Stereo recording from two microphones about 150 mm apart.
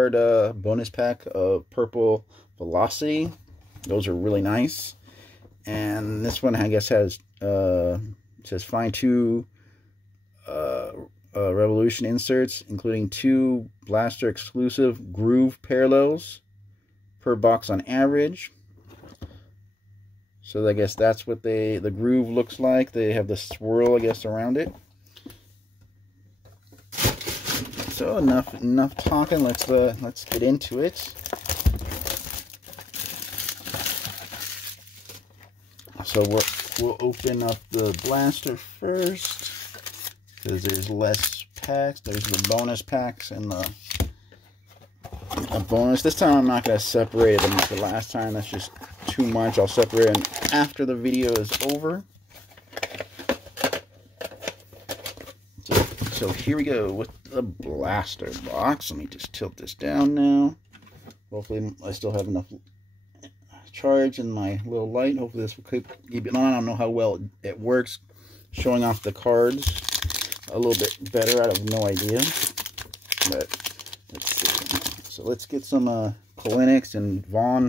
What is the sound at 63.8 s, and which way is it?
Speech, 20° right (ahead or behind).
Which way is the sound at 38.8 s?
75° left (ahead or behind).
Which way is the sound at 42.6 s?
25° left (ahead or behind).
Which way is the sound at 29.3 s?
30° left (ahead or behind).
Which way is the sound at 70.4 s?
10° right (ahead or behind).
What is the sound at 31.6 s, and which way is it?
Crumpling, 65° left (ahead or behind).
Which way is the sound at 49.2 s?
Centre (ahead or behind).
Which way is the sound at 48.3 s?
5° right (ahead or behind).